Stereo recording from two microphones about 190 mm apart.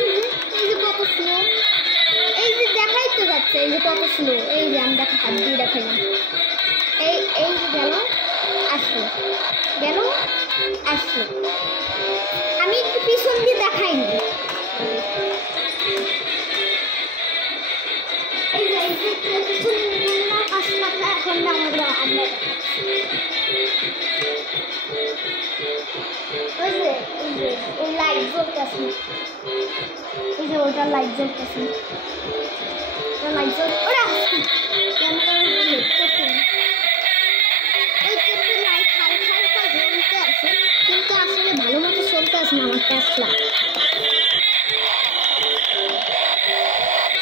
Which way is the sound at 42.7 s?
20° right (ahead or behind).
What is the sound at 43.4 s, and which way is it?
Music, 30° right (ahead or behind).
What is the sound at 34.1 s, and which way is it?
Music, 25° right (ahead or behind).